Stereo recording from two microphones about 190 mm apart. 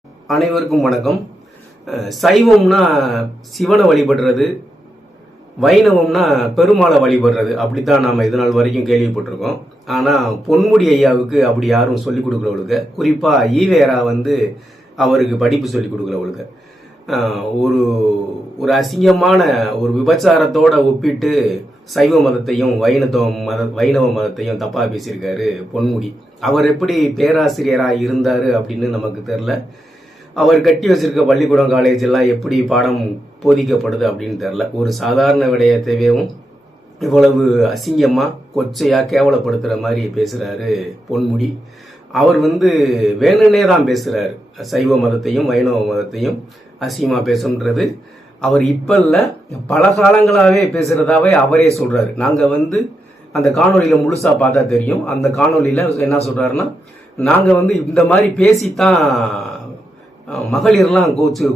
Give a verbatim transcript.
அனைவருக்கும் வணக்கம். சைவம்னா சிவனை வழிபடுறது, வைணவம்னா பெருமாளை வழிபடுறது, அப்படித்தான் நாம் இது நாள் வரைக்கும் கேள்விப்பட்டிருக்கோம். ஆனால் பொன்முடி ஐயாவுக்கு அப்படி யாரும் சொல்லிக் கொடுக்குறவளுக்கு, குறிப்பாக ஈவேரா வந்து அவருக்கு படிப்பு சொல்லிக் கொடுக்குறவளுக்கு ஒரு ஒரு அசிங்கமான ஒரு விபச்சாரத்தோட ஒப்பிட்டு சைவ மதத்தையும் வைணவ மத வைணவ மதத்தையும் தப்பா பேசியிருக்காரு பொன்முடி. அவர் எப்படி பேராசிரியராக இருந்தார் அப்படின்னு நமக்கு தெரில. அவர் கட்டி வச்சிருக்க பள்ளிக்கூடம் காலேஜ் எல்லாம் எப்படி பாடம் போதிக்கப்படுது அப்படின்னு தெரில. ஒரு சாதாரண விடயத்தையும் இவ்வளவு அசிங்கமா கொச்சையா கேவலப்படுத்துற மாதிரி பேசுறாரு பொன்முடி. அவர் வந்து வேணுன்னே தான் பேசுறாரு. சைவ மதத்தையும் வைணவ மதத்தையும் அசிங்கமா பேசுன்றது அவர் இப்ப இல்ல, பல காலங்களாவே பேசுறதாவே அவரே சொல்றாரு. நாங்க வந்து அந்த காணொலியில முழுசா பார்த்தா தெரியும். அந்த காணொலியில என்ன சொல்றாருன்னா, நாங்க வந்து இந்த மாதிரி பேசித்தான் மகளிர்லாம் கோச்சு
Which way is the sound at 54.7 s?
Centre (ahead or behind).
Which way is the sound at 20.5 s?
Centre (ahead or behind).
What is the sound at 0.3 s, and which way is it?
A man's voice, centre (ahead or behind).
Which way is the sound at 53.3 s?
Centre (ahead or behind).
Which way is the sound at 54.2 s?
15° left (ahead or behind).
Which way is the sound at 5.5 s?
Centre (ahead or behind).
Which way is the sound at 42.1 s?
Centre (ahead or behind).